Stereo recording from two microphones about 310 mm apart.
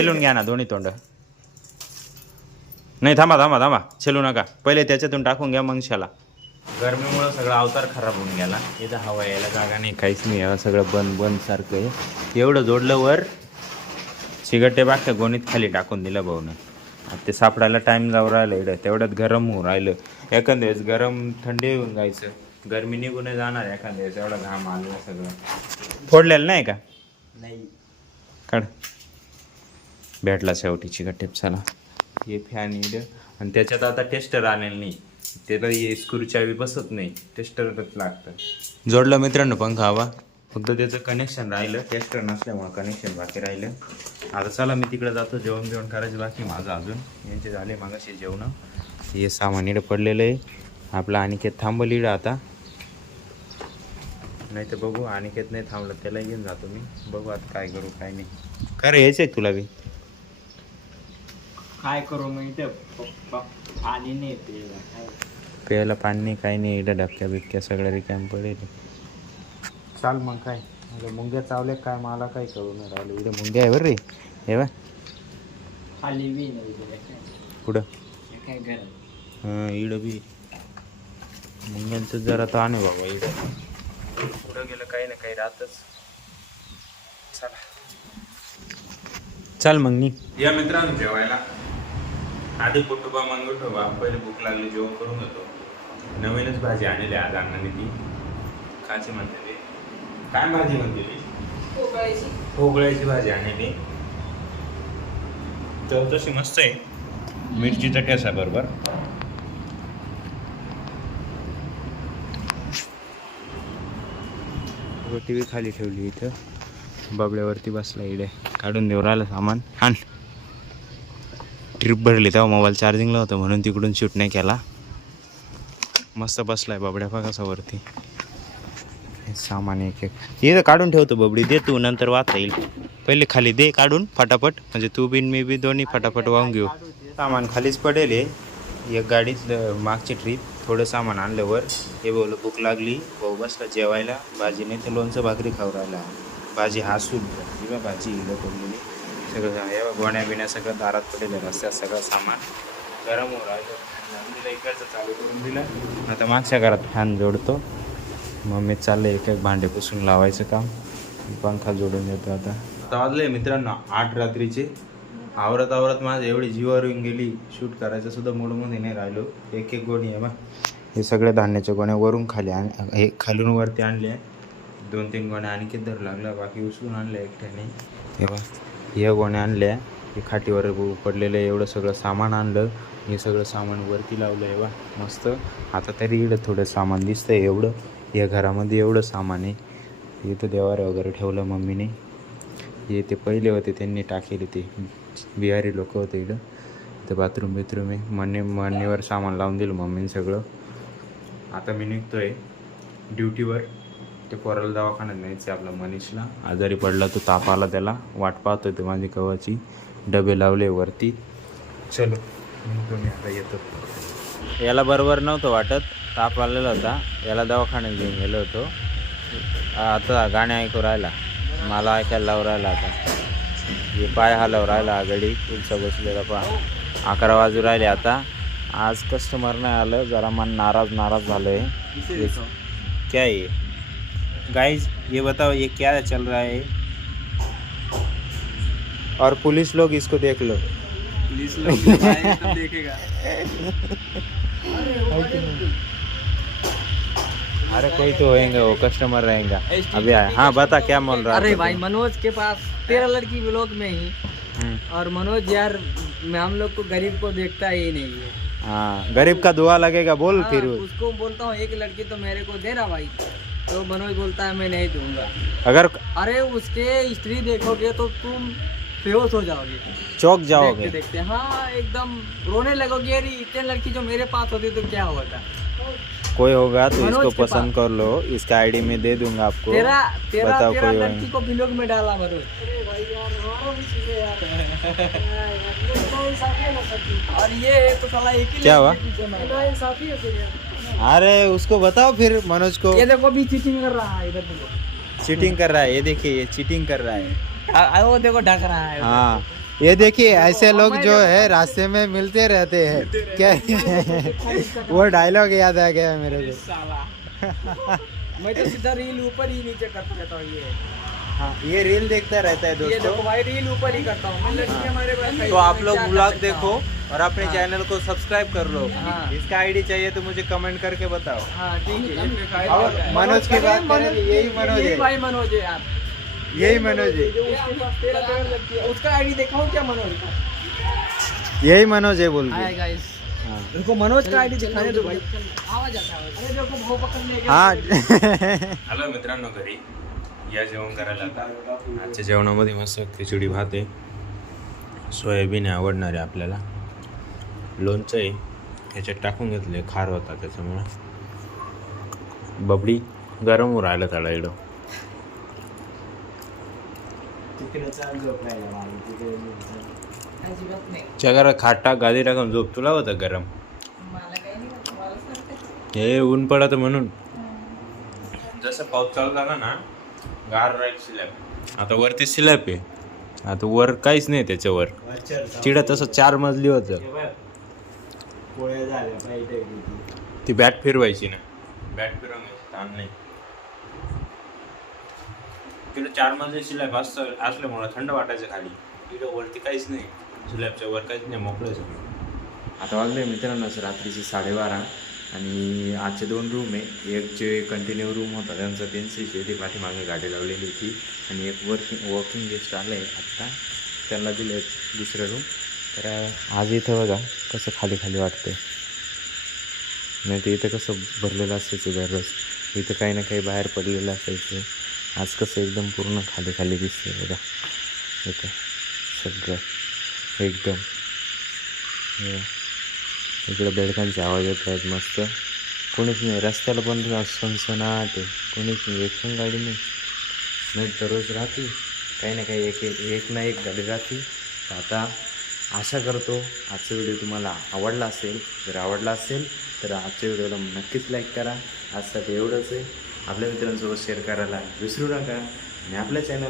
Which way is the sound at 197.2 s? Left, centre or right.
Centre.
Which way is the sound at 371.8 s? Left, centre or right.
Right.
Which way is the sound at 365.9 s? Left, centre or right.
Centre.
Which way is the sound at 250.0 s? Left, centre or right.
Centre.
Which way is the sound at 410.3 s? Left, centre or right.
Centre.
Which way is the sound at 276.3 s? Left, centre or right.
Centre.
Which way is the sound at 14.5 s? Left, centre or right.
Centre.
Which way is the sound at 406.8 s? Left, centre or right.
Centre.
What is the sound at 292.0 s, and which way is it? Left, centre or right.
Speech, centre.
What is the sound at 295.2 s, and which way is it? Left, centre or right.
Speech, centre.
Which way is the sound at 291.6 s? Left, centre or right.
Right.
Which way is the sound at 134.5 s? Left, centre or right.
Centre.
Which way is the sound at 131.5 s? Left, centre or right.
Centre.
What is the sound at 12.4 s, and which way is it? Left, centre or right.
A man's voice, centre.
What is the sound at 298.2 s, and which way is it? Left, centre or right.
Speech, centre.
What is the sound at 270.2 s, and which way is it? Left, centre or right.
Speech, centre.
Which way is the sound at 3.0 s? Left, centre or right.
Centre.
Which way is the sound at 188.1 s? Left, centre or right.
Centre.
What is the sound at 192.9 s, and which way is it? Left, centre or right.
Speech, centre.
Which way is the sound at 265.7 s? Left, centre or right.
Centre.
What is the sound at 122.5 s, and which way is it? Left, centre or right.
Speech, centre.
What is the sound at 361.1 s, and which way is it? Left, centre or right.
A man's voice, centre.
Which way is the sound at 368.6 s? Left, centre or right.
Centre.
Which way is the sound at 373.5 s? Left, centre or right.
Centre.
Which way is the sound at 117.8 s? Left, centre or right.
Centre.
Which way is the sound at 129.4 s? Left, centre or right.
Centre.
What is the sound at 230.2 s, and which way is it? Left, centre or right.
Speech, centre.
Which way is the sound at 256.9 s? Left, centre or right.
Centre.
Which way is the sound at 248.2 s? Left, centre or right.
Centre.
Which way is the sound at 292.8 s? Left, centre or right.
Right.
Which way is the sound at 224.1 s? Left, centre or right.
Centre.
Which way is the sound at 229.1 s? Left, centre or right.
Right.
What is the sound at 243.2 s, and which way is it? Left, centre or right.
Music, centre.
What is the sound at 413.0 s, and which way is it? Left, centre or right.
Speech, centre.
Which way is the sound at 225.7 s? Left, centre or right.
Centre.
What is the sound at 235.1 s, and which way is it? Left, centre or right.
Speech, centre.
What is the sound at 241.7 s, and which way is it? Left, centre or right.
Speech, centre.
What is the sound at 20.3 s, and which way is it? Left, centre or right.
Speech, centre.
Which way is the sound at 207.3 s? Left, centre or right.
Centre.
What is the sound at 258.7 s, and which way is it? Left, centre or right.
A man's voice, centre.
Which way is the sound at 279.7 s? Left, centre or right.
Centre.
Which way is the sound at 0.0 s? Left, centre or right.
Centre.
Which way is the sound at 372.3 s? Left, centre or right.
Centre.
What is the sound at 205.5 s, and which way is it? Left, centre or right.
Speech, centre.